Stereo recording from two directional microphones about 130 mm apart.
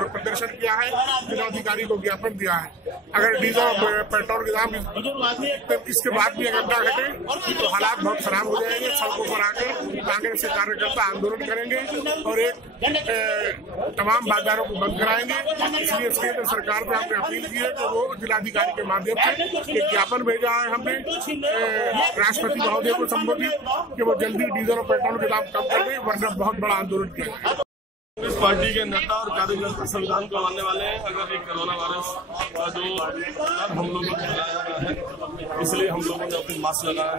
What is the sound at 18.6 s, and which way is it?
Speech, 20° right (ahead or behind).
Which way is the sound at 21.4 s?
30° right (ahead or behind).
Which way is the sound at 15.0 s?
15° right (ahead or behind).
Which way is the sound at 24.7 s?
30° right (ahead or behind).